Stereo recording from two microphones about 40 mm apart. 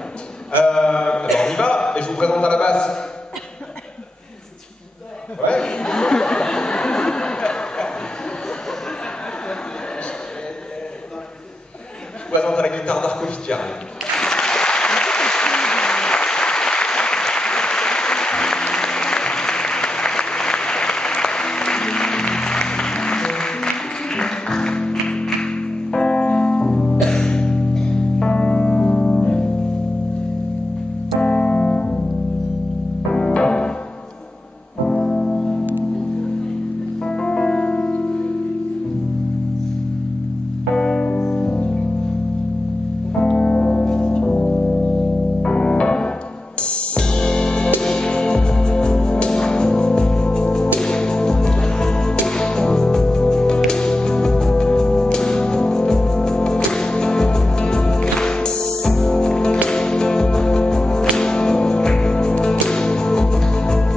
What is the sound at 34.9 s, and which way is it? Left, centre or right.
Music, left.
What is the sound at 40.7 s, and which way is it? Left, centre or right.
Music, centre.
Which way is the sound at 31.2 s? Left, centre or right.
Left.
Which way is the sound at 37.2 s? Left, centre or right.
Left.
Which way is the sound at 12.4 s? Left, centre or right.
Left.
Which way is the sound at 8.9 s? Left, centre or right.
Left.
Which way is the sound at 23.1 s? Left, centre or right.
Left.